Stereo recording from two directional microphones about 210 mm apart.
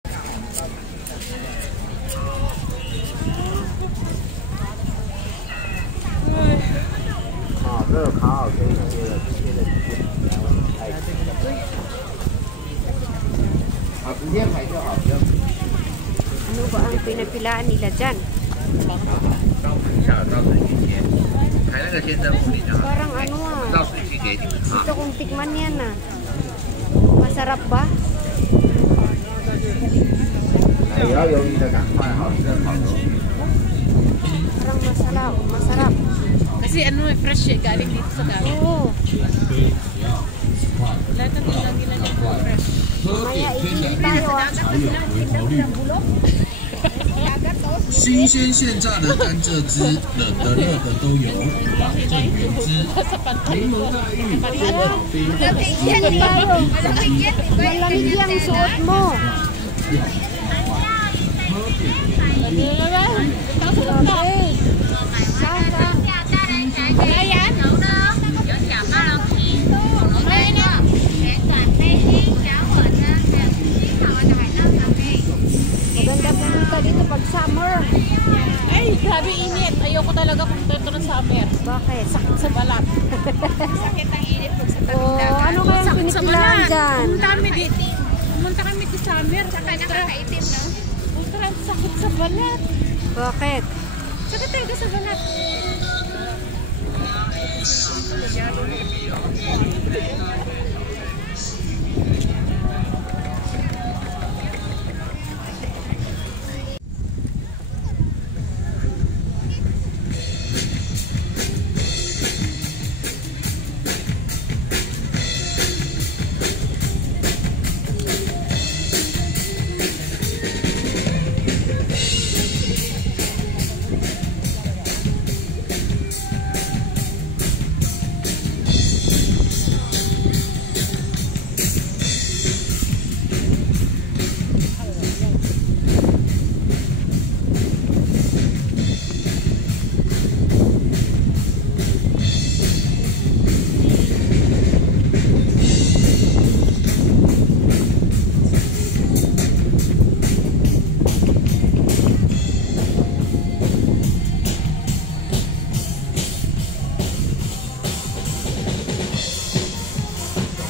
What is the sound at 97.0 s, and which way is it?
Vehicle, 55° left (ahead or behind).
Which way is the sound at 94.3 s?
55° left (ahead or behind).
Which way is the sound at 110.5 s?
50° left (ahead or behind).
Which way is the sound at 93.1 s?
Centre (ahead or behind).